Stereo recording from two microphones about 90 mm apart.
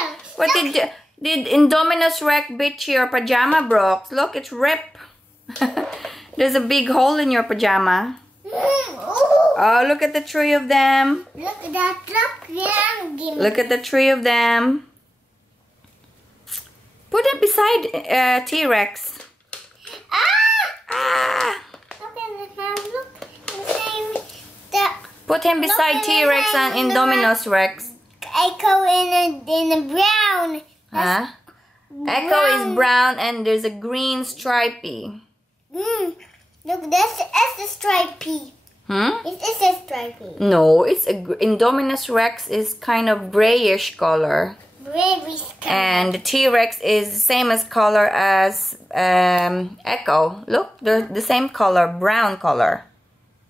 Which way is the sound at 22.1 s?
15° right (ahead or behind).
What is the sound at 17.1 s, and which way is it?
A woman's voice, centre (ahead or behind).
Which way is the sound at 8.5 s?
5° right (ahead or behind).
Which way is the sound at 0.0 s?
5° right (ahead or behind).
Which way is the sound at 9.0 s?
5° right (ahead or behind).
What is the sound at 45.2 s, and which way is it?
Child singing, 10° right (ahead or behind).